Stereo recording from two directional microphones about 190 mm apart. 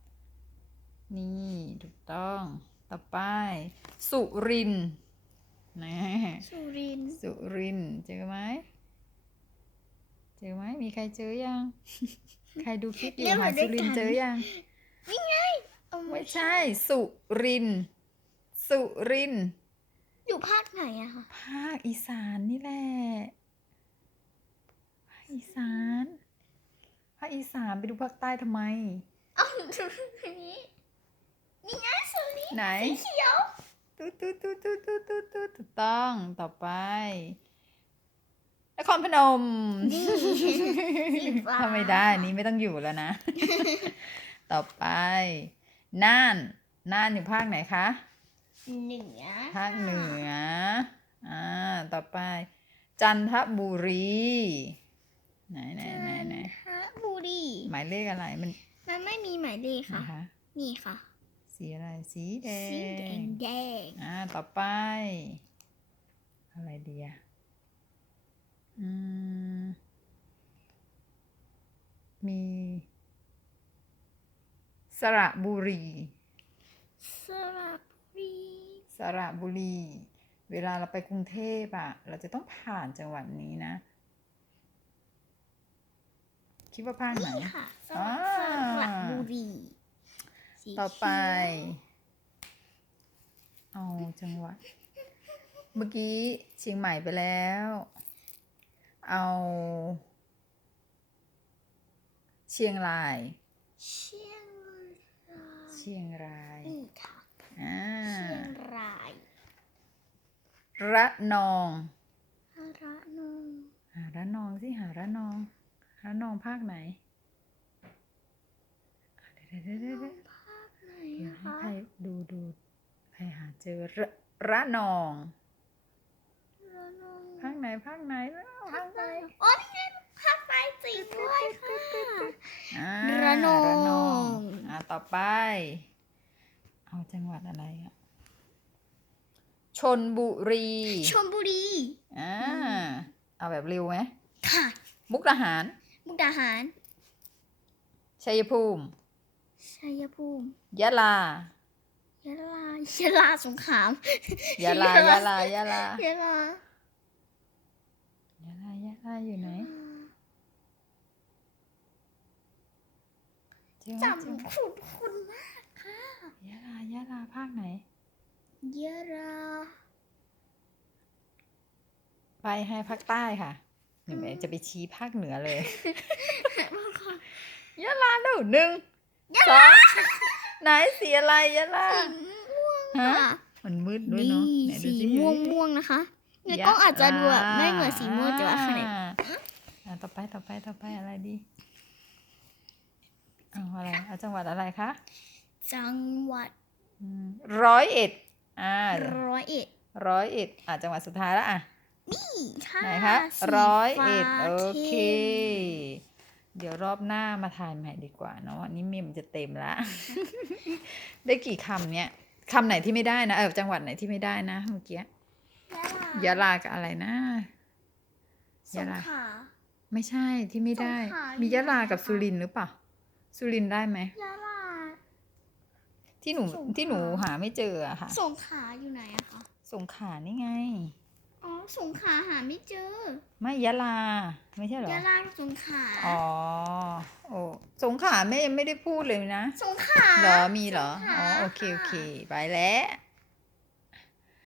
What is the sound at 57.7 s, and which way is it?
Speech, 10° left (ahead or behind).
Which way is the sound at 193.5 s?
Centre (ahead or behind).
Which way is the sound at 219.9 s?
Centre (ahead or behind).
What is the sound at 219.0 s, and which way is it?
Speech, 15° left (ahead or behind).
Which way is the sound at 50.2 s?
10° left (ahead or behind).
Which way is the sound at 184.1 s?
45° left (ahead or behind).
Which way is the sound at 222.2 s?
Centre (ahead or behind).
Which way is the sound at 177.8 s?
5° left (ahead or behind).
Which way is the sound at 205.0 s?
5° left (ahead or behind).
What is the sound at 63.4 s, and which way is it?
Speech, 40° left (ahead or behind).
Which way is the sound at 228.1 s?
40° left (ahead or behind).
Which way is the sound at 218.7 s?
5° left (ahead or behind).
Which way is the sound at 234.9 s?
50° left (ahead or behind).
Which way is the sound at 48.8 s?
35° left (ahead or behind).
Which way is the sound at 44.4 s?
10° left (ahead or behind).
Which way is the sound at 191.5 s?
50° left (ahead or behind).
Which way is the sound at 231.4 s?
45° left (ahead or behind).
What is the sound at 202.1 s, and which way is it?
A child's voice, 65° left (ahead or behind).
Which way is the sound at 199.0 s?
50° left (ahead or behind).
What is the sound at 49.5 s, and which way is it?
Speech, 10° left (ahead or behind).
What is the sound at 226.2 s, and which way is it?
Speech, 5° left (ahead or behind).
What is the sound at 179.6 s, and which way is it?
Speech, 60° left (ahead or behind).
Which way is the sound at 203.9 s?
55° left (ahead or behind).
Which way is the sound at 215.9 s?
20° left (ahead or behind).